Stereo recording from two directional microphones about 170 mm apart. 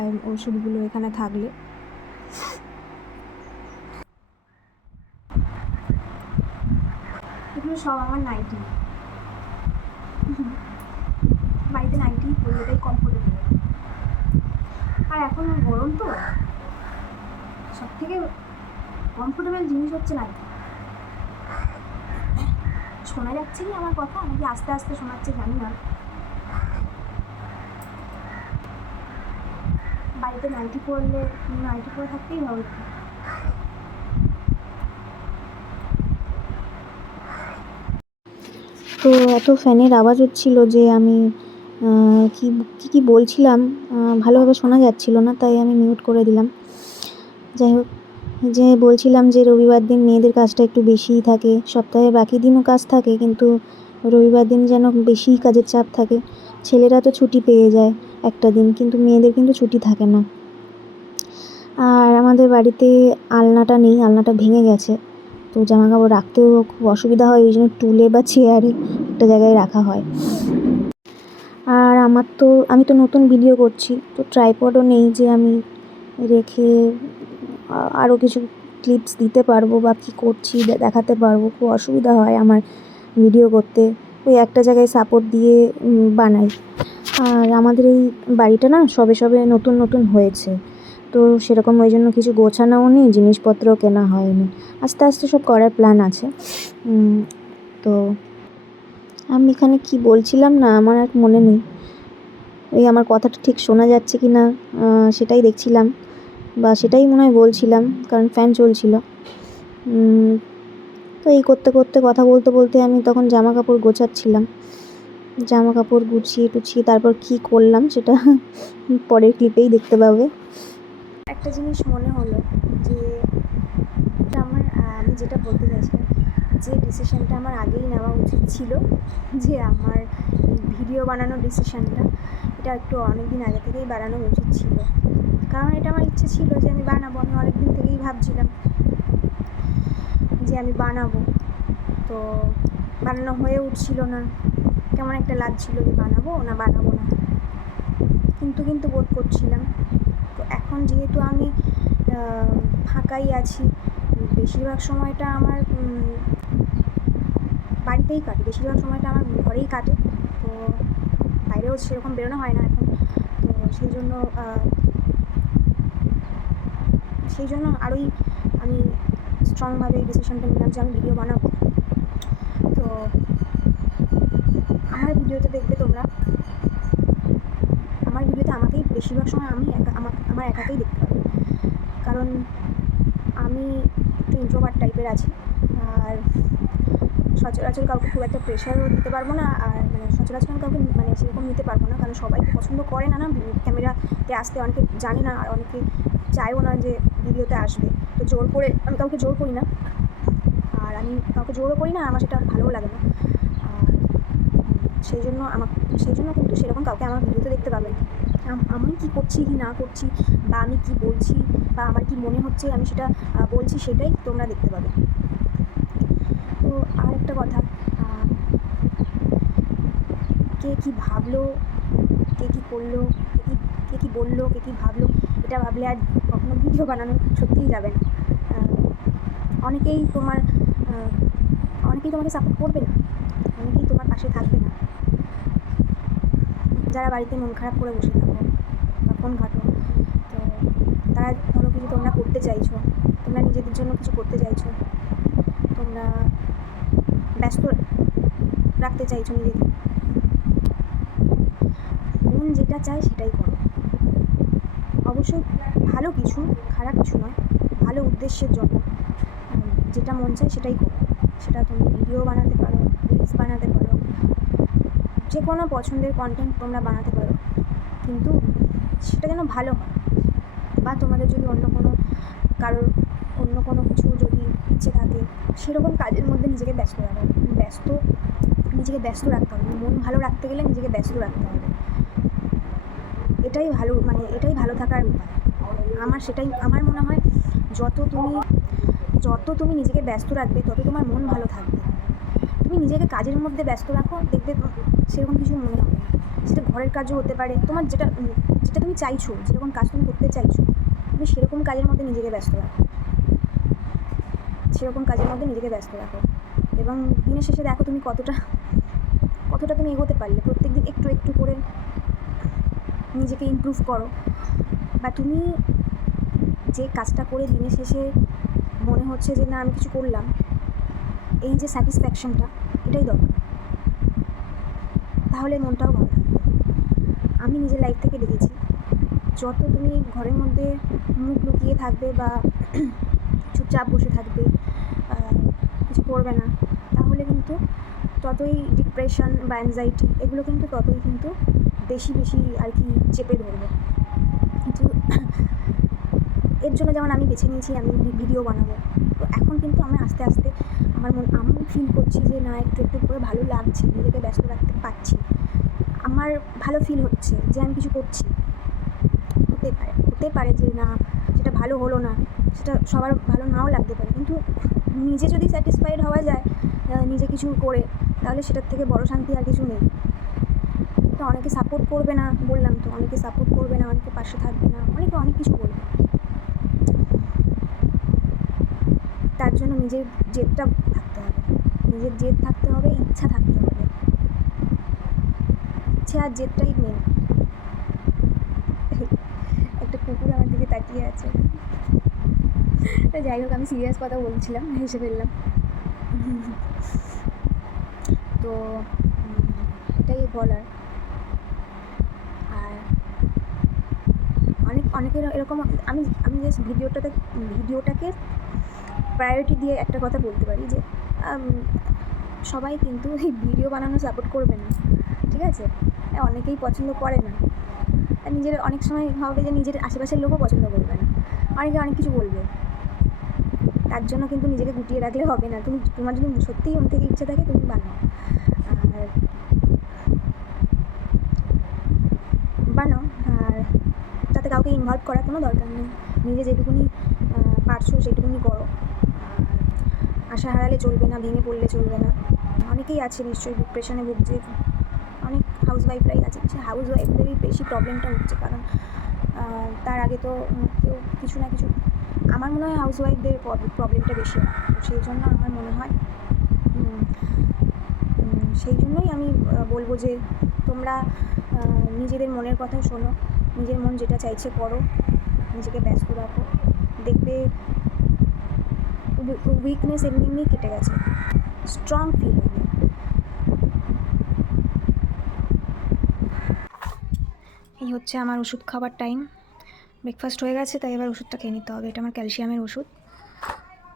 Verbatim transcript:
ওষুধগুলো এখানে থাকলে। এগুলো সব আমার নাইটি, বাড়িতে নাইটি পরলেটাই কমফোর্টেবল। আর এখন গরম তো, সব থেকে কমফোর্টেবল জিনিস হচ্ছে নাইটি। শোনা যাচ্ছে কি আমার কথা, নাকি আস্তে আস্তে শোনাচ্ছে জানি না। বাড়িতে নাইটি পরলে নাইটি পরে থাকতেই হবে। তো এত ফ্যানের আওয়াজ হচ্ছিল যে আমি কি কী বলছিলাম ভালোভাবে শোনা যাচ্ছিল না, তাই আমি মিউট করে দিলাম। যাই হোক, যে বলছিলাম যে রবিবার দিন মেয়েদের কাজটা একটু বেশিই থাকে, সপ্তাহে বাকি দিনও কাজ থাকে, কিন্তু রবিবার দিন যেন বেশিই কাজের চাপ থাকে। ছেলেরা তো ছুটি পেয়ে যায় একটা দিন, কিন্তু মেয়েদের কিন্তু ছুটি থাকে না। আর আমাদের বাড়িতে আলনাটা নেই, আলনাটা ভেঙে গেছে, তো জামা কাপড় রাখতেও খুব অসুবিধা হয়, ওই জন্য টুলে বা চেয়ারে একটা জায়গায় রাখা হয়। আর আমার তো আমি তো নতুন ভিডিও করছি, তো ট্রাইপডও নেই যে আমি রেখে আরও কিছু ক্লিপস দিতে পারবো বা কী করছি দেখাতে পারবো। খুব অসুবিধা হয় আমার ভিডিও করতে, ওই একটা জায়গায় সাপোর্ট দিয়ে বানাই। আর আমাদের এই বাড়িটা না সবে সবে নতুন নতুন হয়েছে, তো সেরকম ওই জন্য কিছু গোছানোও নেই, জিনিসপত্রও কেনা হয়নি। আস্তে আস্তে সব করার প্ল্যান আছে। তো আমি এখানে কি বলছিলাম না আমার আর মনে নেই। ওই আমার কথাটা ঠিক শোনা যাচ্ছে কি না সেটাই দেখছিলাম, বা সেটাই মনে হয় বলছিলাম, কারণ ফ্যান চলছিল। তো এই করতে করতে কথা বলতে বলতে আমি তখন জামা কাপড় গোছাচ্ছিলাম। জামা কাপড় গুছিয়ে টুছিয়ে তারপর কি করলাম সেটা পরের ক্লিপেই দেখতে পাবে। একটা জিনিস মনে হলো যে আমার আমি যেটা বলতে চাইছিলাম, যে ডিসিশানটা আমার আগেই নেওয়া উচিত ছিল, যে আমার ভিডিও বানানোর ডিসিশানটা এটা একটু অনেক দিন আগে থেকেই বানানো উচিত ছিল। কারণ এটা আমার ইচ্ছে ছিল যে আমি বানাবো, আমি অনেক দিন থেকেই ভাবছিলাম যে আমি বানাবো, তো বানানো হয়ে উঠছিল না। কেমন একটা লাগছিল যে বানাবো না বানাবো না, কিন্তু কিন্তু বোধ করছিলাম। তো এখন যেহেতু আমি ফাঁকাই আছি, বেশিরভাগ সময়টা আমার বাড়িতেই কাটে, বেশিরভাগ সময়টা আমার ঘরেই কাটে, তো বাইরেও সেরকম বেরোনো হয় না এখন। তো সেই জন্য সেই জন্য আরোই আমি স্ট্রংভাবে এই ডিসিশনটা নিলাম যে আমি ভিডিও বানাবো। তো আমার ভিডিওতে দেখবে তোমরা, আমার ভিডিওতে আমাকেই বেশিরভাগ সময় আমি একা আমার আমার একাকেই দেখতে পাবে, কারণ আমি একটু ইন্ট্রোভার্ট টাইপের আছি। আর সচরাচর কাউকে খুব একটা প্রেশারও দিতে পারবো না, আর মানে সচরাচর আমি কাউকে মানে সেরকম নিতে পারবো না, কারণ সবাই পছন্দ করে না না ক্যামেরাতে আসতে, অনেকে জানে না, আর অনেকে চাইও না যে ভিডিওতে আসবে। তো জোর করে আমি কাউকে জোর করি না, আর আমি কাউকে জোরও করি না, আমার সেটা ভালোও লাগে না। আর সেই জন্য আমার সেই জন্য কিন্তু সেরকম কাউকে আমার ভিডিওতে দেখতে পাবেন। আমি কী করছি কি না করছি, বা আমি কি বলছি, বা আমার কি মনে হচ্ছে আমি সেটা বলছি, সেটাই তোমরা দেখতে পাবে। তো আর একটা কথা, কে কী ভাবলো, কে কী করলো, কে কী কে কী বললো, কে কী ভাবলো, এটা ভাবলে আর কখনো ভিডিও বানানো সত্যিই যাবে না। অনেকেই তোমার অনেকেই তোমাকে সাপোর্ট করবে না, অনেকেই তোমার পাশে থাকবে না। যারা বাড়িতে মন খারাপ করে বসে থাকো বা ফোন ঘাটো, তো তারা ধরো কিছু তোমরা করতে চাইছো, তোমরা নিজেদের জন্য কিছু করতে চাইছো, তোমরা ব্যস্ত রাখতে চাইছো নিজেকে, মন যেটা চায় সেটাই করো। অবশ্যই ভালো কিছু, খারাপ কিছু নয়, ভালো উদ্দেশ্যের জন্য। যেটা মন চায় সেটাই করো। সেটা তুমি ভিডিও বানাতে পারো, রিলস বানাতে পারো, যে কোনো পছন্দের কন্টেন্ট তোমরা বানাতে পারো, কিন্তু সেটা যেন ভালো হয়। বা তোমাদের যদি অন্য কোনো কারোর অন্য কোনো কিছু যদি ইচ্ছে থাকে, সেরকম কাজের মধ্যে নিজেকে ব্যস্ত রাখো। ব্যস্ত নিজেকে ব্যস্ত রাখতে হবে। মন ভালো রাখতে গেলে নিজেকে ব্যস্ত রাখতে হবে। এটাই ভালো, মানে এটাই ভালো থাকার উপায় আমার। সেটাই আমার মনে হয়, যত তুমি যত তুমি নিজেকে ব্যস্ত রাখবে তত তোমার মন ভালো থাকবে। তুমি নিজেকে কাজের মধ্যে ব্যস্ত রাখো, দেখবে সেরকম কিছু মনে হবে না। সেটা ঘরের কাজও হতে পারে, তোমার যেটা যেটা তুমি চাইছো, যেরকম কাজ তুমি করতে চাইছো, তুমি সেরকম কাজের মধ্যে নিজেকে ব্যস্ত রাখো। সেরকম কাজের মধ্যে নিজেকে ব্যস্ত রাখো এবং দিনের শেষে দেখো তুমি কতটা কতটা তুমি এগোতে পারলে। প্রত্যেক দিন একটু একটু করে নিজেকে ইমপ্রুভ করো। বা তুমি যে কাজটা করে দিনের শেষে মনে হচ্ছে যে না আমি কিছু করলাম, এই যে স্যাটিসফ্যাকশনটা, এটাই দরকার। তাহলে মনটাও ভালো থাকবে। আমি নিজের লাইফ থেকে দেখেছি, যত তুমি ঘরের মধ্যে মুখ লুকিয়ে থাকবে বা চুপচাপ বসে থাকবে, কিছু করবে না, তাহলে কিন্তু ততই ডিপ্রেশন বা অ্যাংজাইটি এগুলো কিন্তু ততই কিন্তু বেশি বেশি আর কি চেপে ধরবে। কিন্তু এর জন্য যেমন আমি বেছে নিয়েছি আমি ভিডিও বানাবো, তো এখন কিন্তু আমি আস্তে আস্তে আমার মন আমি ফিল করছি যে না একটু একটু করে ভালো লাগছে, নিজেকে ব্যস্ত রাখতে পারছি, আমার ভালো ফিল হচ্ছে যে আমি কিছু করছি। হতে পারে হতে পারে যে না সেটা ভালো হলো না, সেটা সবার ভালো নাও লাগতে পারে, কিন্তু নিজে যদি স্যাটিসফাইড হওয়া যায় নিজে কিছু করে, তাহলে সেটার থেকে বড় শান্তি আর কিছু নেই। তো অনেকে সাপোর্ট করবে না, বললাম তো, অনেকে সাপোর্ট করবে না, অনেকে পাশে থাকবে না, অনেকে অনেক কিছু বলবে। তার জন্য নিজের জেদটা থাকতে হবে, নিজের জেদ থাকতে হবে, ইচ্ছা থাকতে হবে। ইচ্ছা আর জেদটাই মেন। একটা কুকুর আমার দিকে তাকিয়ে আছে। যাই হোক, আমি সিরিয়াস কথা বলছিলাম, হেসে ফেললাম। তো এটাই বলার। আর অনেক অনেকের এরকম আমি আমি জাস্ট ভিডিওটাতে ভিডিওটাকে প্রায়োরিটি দিয়ে একটা কথা বলতে পারি যে সবাই কিন্তু এই ভিডিও বানানো সাপোর্ট করবে না, ঠিক আছে? অনেকেই পছন্দ করে না। নিজের অনেক সময় হবে যে নিজের আশেপাশের লোকও পছন্দ করবে না, অনেকে অনেক কিছু বলবে। তার জন্য কিন্তু নিজেকে গুটিয়ে রাখলে হবে না। তুমি তোমার যদি সত্যিই মন থেকে ইচ্ছা থাকে তুমি বানাও, আর বানাও। আর তাতে কাউকে ইনভলভ করার কোনো দরকার নেই। নিজে যেটুকুনি পারছো সেটুকুনি করো। আশা হারালে চলবে না, ভেঙে পড়লে চলবে না। অনেকেই আছে নিশ্চয়ই ডিপ্রেশনে ভুগছে, অনেক হাউসওয়াইফরাই আছে। সে হাউসওয়াইফদেরই বেশি প্রবলেমটা হচ্ছে, কারণ তার আগে তো কেউ কিছু না কিছু, আমার মনে হয় হাউসওয়াইফদের প্রবলেমটা বেশি হয়। সেই জন্য আমার মনে হয় সেই জন্যই আমি বলবো যে তোমরা নিজেদের মনের কথা শোনো, নিজের মন যেটা চাইছে করো, নিজেকে ব্যস্ত রাখো। দেখবে উইকনেস এমনি এমনি কেটে গেছে, স্ট্রং ফিল হবে। এই হচ্ছে আমার ওষুধ খাবার টাইম। ব্রেকফাস্ট হয়ে গেছে, তাই এবার ওষুধটা খেয়ে নিতে হবে। এটা আমার ক্যালসিয়ামের ওষুধ।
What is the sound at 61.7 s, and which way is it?
A woman's voice, 20° left (ahead or behind).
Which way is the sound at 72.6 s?
15° left (ahead or behind).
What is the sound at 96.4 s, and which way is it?
Speech, 5° right (ahead or behind).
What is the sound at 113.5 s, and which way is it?
Speech, 35° left (ahead or behind).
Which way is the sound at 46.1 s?
20° left (ahead or behind).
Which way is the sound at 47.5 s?
20° left (ahead or behind).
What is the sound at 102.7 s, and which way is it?
Speech, 15° left (ahead or behind).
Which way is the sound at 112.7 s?
15° left (ahead or behind).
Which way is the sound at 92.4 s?
10° left (ahead or behind).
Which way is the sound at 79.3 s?
15° left (ahead or behind).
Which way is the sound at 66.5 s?
40° left (ahead or behind).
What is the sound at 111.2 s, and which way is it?
A woman's voice, 15° left (ahead or behind).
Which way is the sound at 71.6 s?
15° left (ahead or behind).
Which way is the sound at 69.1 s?
20° left (ahead or behind).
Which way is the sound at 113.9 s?
15° left (ahead or behind).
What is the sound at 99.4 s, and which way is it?
Speech, 20° left (ahead or behind).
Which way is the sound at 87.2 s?
25° left (ahead or behind).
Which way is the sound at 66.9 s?
20° left (ahead or behind).